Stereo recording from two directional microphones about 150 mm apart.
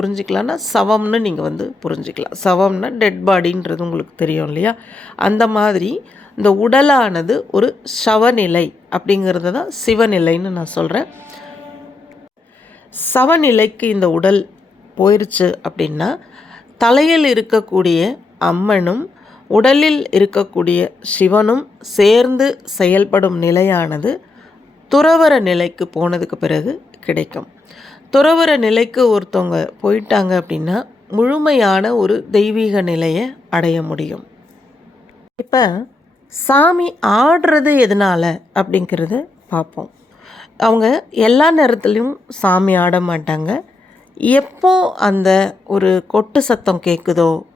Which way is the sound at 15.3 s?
5° left (ahead or behind).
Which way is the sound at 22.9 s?
10° left (ahead or behind).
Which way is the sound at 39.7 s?
Centre (ahead or behind).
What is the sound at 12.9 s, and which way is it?
Speech, 15° left (ahead or behind).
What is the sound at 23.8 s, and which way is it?
A woman's voice, 10° left (ahead or behind).